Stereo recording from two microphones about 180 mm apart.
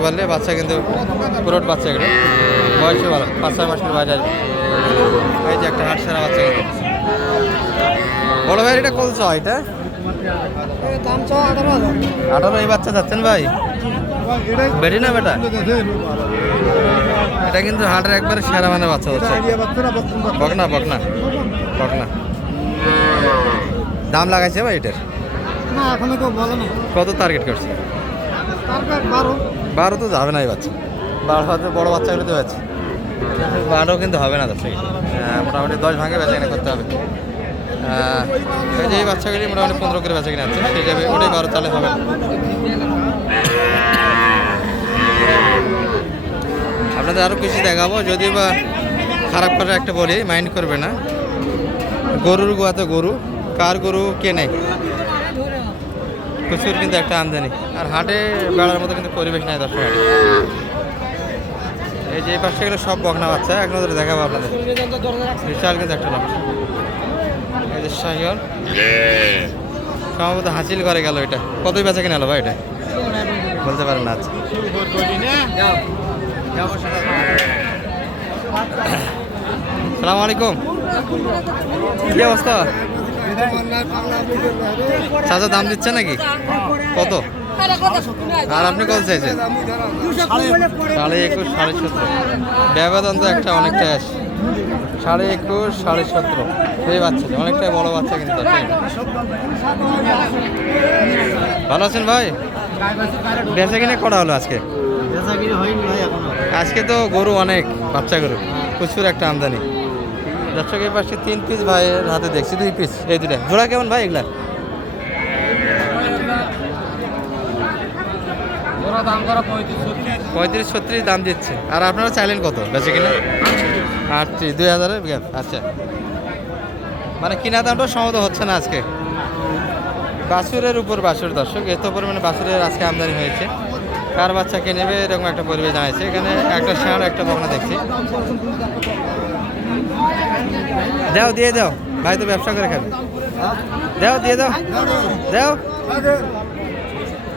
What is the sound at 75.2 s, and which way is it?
Speech, 55° right (ahead or behind).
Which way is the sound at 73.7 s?
15° right (ahead or behind).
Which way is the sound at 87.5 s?
60° right (ahead or behind).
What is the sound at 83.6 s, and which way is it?
Speech, 70° right (ahead or behind).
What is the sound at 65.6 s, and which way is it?
Speech, 10° right (ahead or behind).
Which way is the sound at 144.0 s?
10° right (ahead or behind).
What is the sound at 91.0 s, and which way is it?
Speech, 10° right (ahead or behind).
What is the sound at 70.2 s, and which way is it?
Speech, 10° right (ahead or behind).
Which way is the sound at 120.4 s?
10° right (ahead or behind).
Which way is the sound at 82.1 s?
10° right (ahead or behind).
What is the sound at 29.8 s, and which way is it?
A man's voice, 15° right (ahead or behind).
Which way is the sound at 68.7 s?
45° right (ahead or behind).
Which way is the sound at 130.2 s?
15° right (ahead or behind).